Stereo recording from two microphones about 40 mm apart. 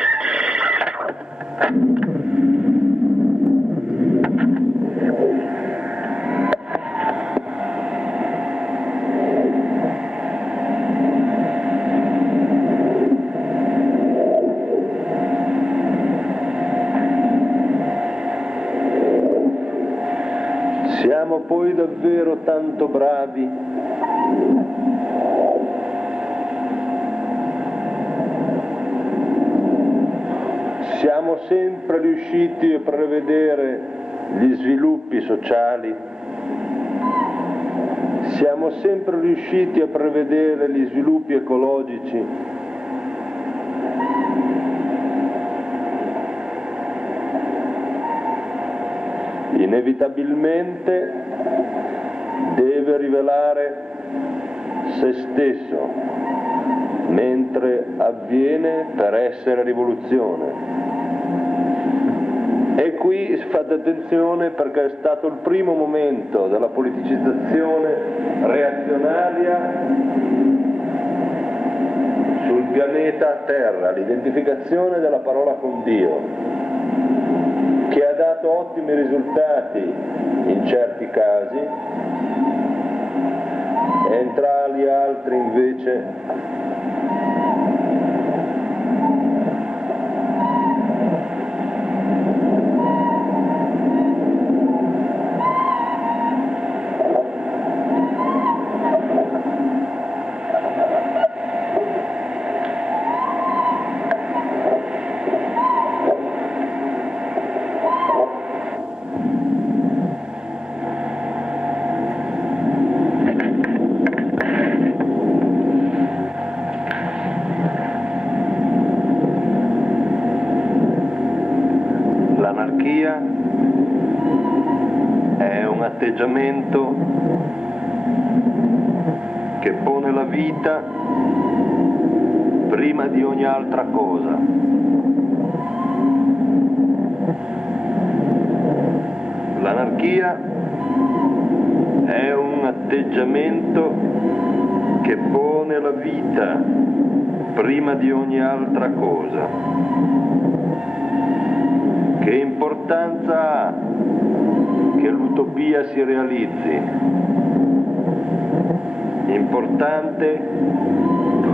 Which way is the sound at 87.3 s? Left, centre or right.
Right.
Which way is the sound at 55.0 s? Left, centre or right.
Right.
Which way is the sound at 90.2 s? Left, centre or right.
Right.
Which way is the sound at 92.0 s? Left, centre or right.
Right.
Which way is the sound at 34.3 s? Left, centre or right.
Right.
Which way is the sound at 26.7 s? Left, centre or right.
Right.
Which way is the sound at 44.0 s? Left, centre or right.
Right.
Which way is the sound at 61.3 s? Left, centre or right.
Right.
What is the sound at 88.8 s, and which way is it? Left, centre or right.
Train, right.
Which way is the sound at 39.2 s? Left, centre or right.
Right.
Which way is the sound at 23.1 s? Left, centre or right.
Right.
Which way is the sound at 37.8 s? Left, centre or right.
Right.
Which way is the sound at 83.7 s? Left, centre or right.
Right.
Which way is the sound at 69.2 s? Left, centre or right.
Right.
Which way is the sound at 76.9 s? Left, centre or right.
Centre.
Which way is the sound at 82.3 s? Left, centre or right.
Right.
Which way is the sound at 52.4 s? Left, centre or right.
Right.